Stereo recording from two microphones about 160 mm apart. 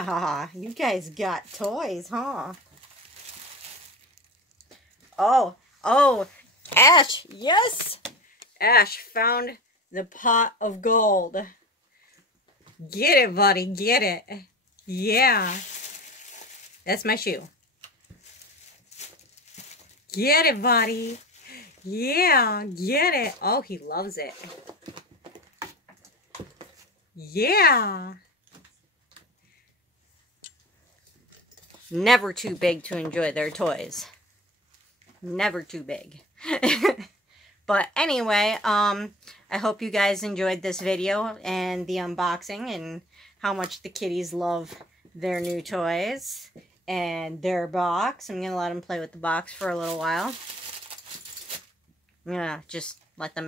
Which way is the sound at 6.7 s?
20° left (ahead or behind).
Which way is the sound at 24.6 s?
30° right (ahead or behind).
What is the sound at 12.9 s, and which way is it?
Speech, 70° left (ahead or behind).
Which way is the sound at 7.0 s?
30° left (ahead or behind).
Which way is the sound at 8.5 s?
75° left (ahead or behind).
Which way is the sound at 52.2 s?
5° left (ahead or behind).